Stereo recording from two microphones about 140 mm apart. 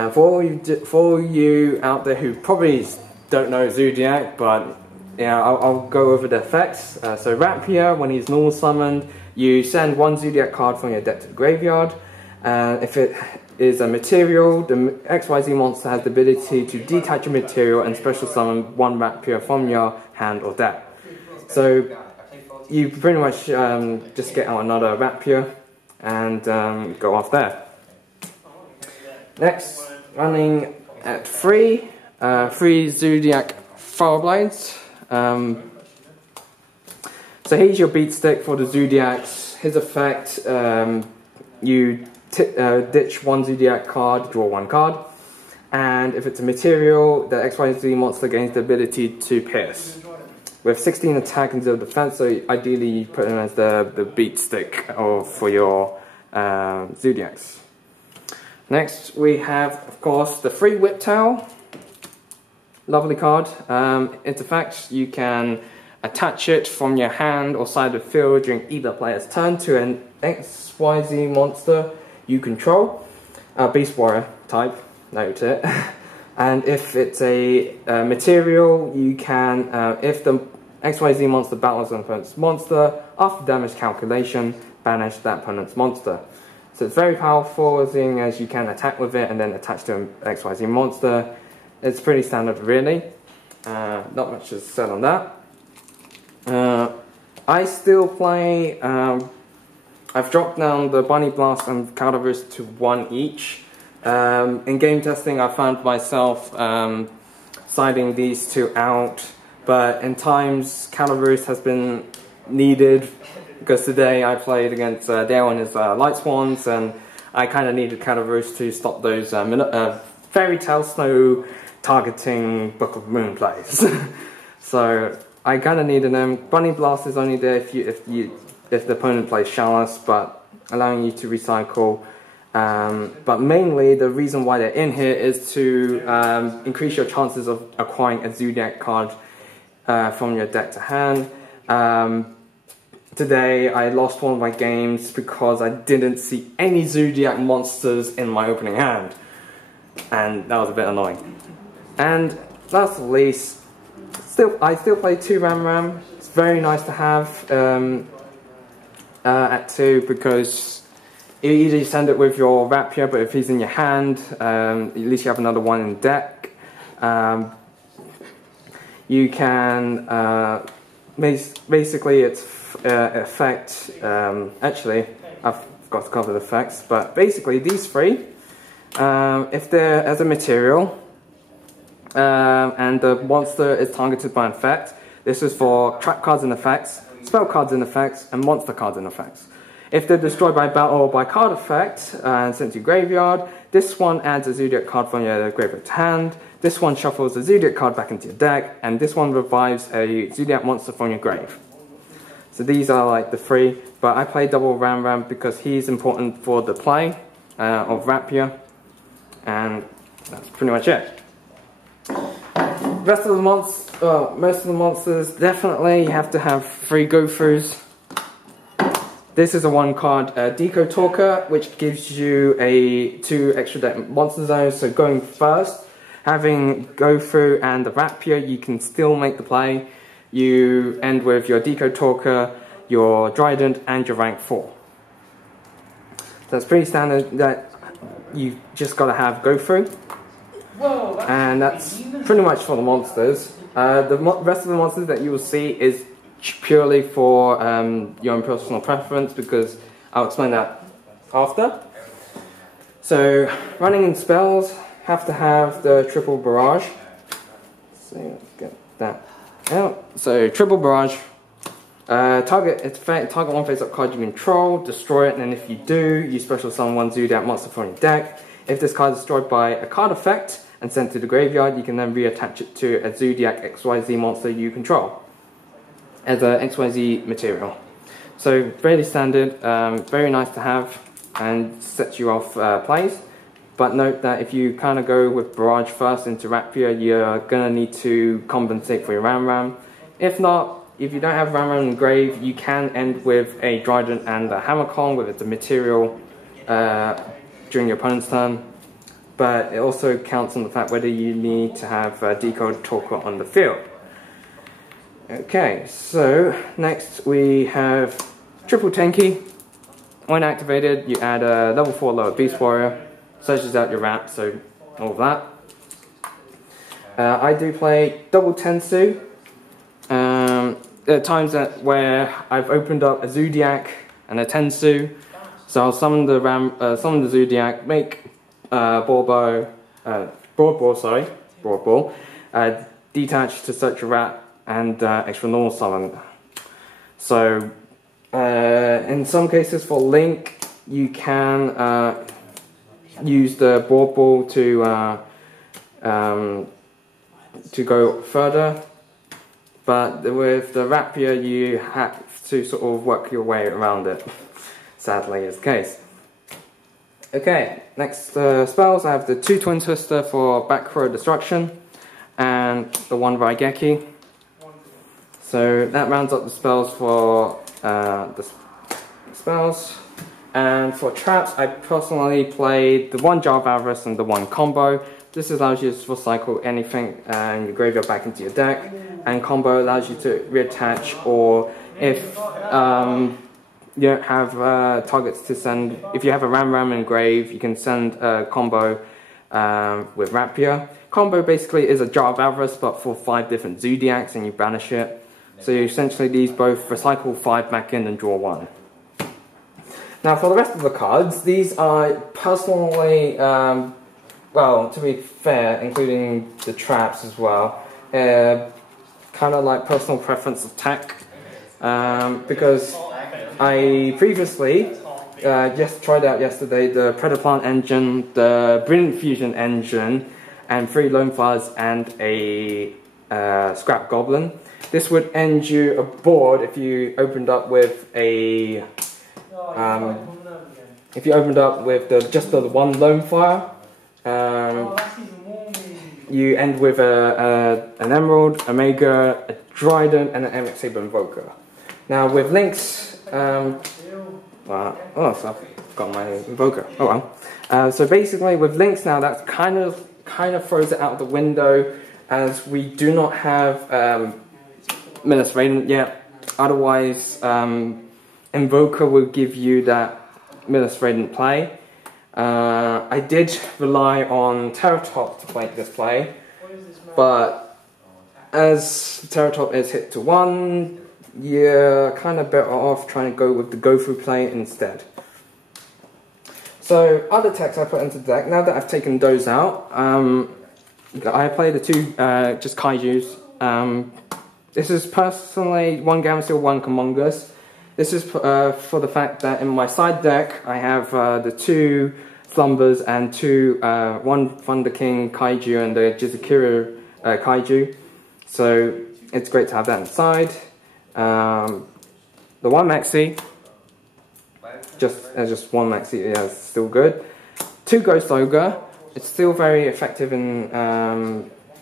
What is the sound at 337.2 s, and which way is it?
Speech, 15° left (ahead or behind).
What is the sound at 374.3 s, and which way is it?
Speech, 5° left (ahead or behind).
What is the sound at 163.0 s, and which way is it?
Speech, 15° left (ahead or behind).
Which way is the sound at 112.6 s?
15° right (ahead or behind).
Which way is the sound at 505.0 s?
45° left (ahead or behind).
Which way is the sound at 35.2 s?
20° left (ahead or behind).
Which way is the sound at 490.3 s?
Centre (ahead or behind).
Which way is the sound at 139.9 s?
15° left (ahead or behind).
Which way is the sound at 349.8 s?
15° left (ahead or behind).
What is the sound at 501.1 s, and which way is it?
Speech, 40° left (ahead or behind).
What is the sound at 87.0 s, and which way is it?
Speech, 25° left (ahead or behind).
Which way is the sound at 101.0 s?
20° left (ahead or behind).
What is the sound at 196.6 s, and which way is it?
Speech, 15° left (ahead or behind).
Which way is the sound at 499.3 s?
40° left (ahead or behind).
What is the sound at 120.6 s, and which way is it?
Speech, 20° left (ahead or behind).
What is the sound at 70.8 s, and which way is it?
Speech, 35° left (ahead or behind).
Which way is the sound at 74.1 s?
25° left (ahead or behind).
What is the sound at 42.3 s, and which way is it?
Speech, 20° left (ahead or behind).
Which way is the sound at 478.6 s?
15° left (ahead or behind).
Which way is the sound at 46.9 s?
20° left (ahead or behind).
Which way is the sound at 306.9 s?
15° left (ahead or behind).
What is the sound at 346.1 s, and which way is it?
Speech, 15° left (ahead or behind).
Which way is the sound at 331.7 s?
Centre (ahead or behind).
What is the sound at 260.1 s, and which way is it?
Speech, 5° left (ahead or behind).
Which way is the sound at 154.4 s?
20° left (ahead or behind).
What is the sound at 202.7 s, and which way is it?
Speech, 15° left (ahead or behind).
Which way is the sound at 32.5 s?
15° right (ahead or behind).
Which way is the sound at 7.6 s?
20° right (ahead or behind).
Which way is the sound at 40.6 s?
15° left (ahead or behind).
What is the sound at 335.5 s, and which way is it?
Speech, 15° left (ahead or behind).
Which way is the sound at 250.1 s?
Centre (ahead or behind).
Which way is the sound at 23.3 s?
15° left (ahead or behind).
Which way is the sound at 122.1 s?
20° left (ahead or behind).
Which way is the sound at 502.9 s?
10° left (ahead or behind).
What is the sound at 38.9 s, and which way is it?
Speech, centre (ahead or behind).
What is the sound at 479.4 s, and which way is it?
Speech, 40° left (ahead or behind).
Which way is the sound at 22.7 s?
20° left (ahead or behind).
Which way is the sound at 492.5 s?
15° left (ahead or behind).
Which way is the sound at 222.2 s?
20° left (ahead or behind).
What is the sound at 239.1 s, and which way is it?
Speech, 20° left (ahead or behind).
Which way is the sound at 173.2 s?
20° left (ahead or behind).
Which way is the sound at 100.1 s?
10° right (ahead or behind).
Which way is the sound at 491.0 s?
10° left (ahead or behind).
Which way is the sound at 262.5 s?
5° left (ahead or behind).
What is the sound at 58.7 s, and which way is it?
Speech, 5° left (ahead or behind).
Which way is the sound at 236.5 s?
20° left (ahead or behind).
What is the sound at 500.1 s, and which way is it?
Speech, 25° left (ahead or behind).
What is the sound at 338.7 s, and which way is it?
Speech, 15° left (ahead or behind).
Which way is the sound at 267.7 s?
45° left (ahead or behind).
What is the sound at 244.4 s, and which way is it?
Speech, 15° left (ahead or behind).